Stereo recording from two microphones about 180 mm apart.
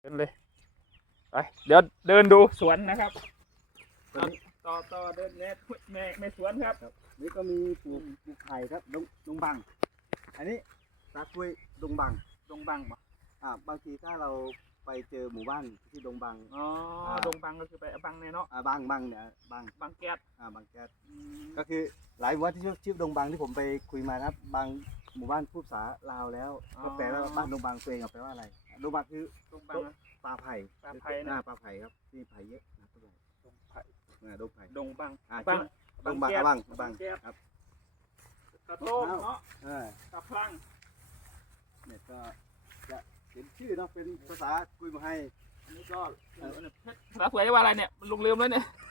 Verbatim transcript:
เดินเลยไปเดี๋ยวเดินดูสวนนะครับต่อต่อเดินแม่แม่แม่สวนครับนี่ก็มีปลูกปลูกไผ่ครับดงดงบังอันนี้ตาคุยดงบังดงบังป่ะอ่าบางทีถ้าเราไปเจอหมู่บ้านที่ดงบังอ๋อดงบังก็คือไปบังเนี่ยเนาะอ่าบังบังเนี่ยบังบังแก๊สอ่าบังแก๊สก็คือหลายหมู่บ้านที่ชื่อดงบังที่ผมไปคุยมาครับบางหมู่บ้านพูดภาษาลาวแล้วก็แปลว่าบ้านดงบังตัวเองแปลว่าอะไรดงบังคือดงบังปลาไผ่ปลาไผ่นะปลาไผ่ครับที่ไผ่เยอะนะตัวใหญ่ดงไผ่นะดงไผ่ดงบังบังดงบังบังบังครับกระโต้เนาะกระพลังเนี่ยก็จะเห็นชื่อเนาะเป็นภาษากุยมาให้อันนี้ก็เพชรภาษาสวยว่าอะไรเนี่ยลุงลืมแล้วเนี่ย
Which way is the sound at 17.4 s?
15° left (ahead or behind).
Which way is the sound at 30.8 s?
15° left (ahead or behind).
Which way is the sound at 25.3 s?
25° left (ahead or behind).